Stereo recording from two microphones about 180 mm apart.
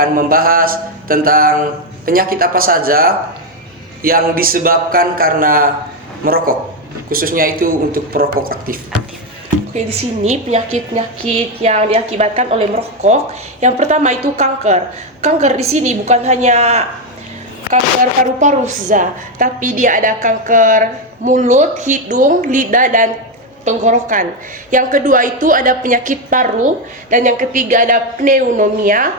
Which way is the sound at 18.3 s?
45° right (ahead or behind).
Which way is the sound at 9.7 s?
35° right (ahead or behind).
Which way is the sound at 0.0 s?
50° right (ahead or behind).